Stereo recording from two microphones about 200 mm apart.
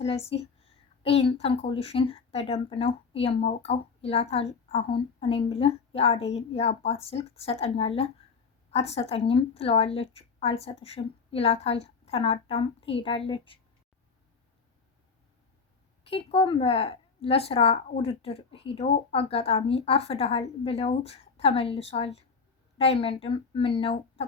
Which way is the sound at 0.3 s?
30° left (ahead or behind).